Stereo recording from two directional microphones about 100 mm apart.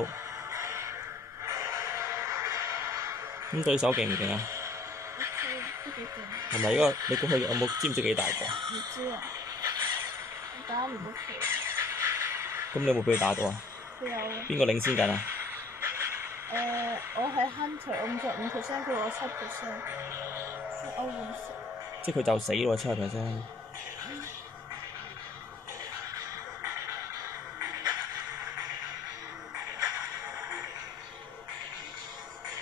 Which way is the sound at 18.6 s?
15° right (ahead or behind).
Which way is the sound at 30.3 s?
25° right (ahead or behind).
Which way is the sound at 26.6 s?
25° right (ahead or behind).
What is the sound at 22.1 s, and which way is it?
Speech, centre (ahead or behind).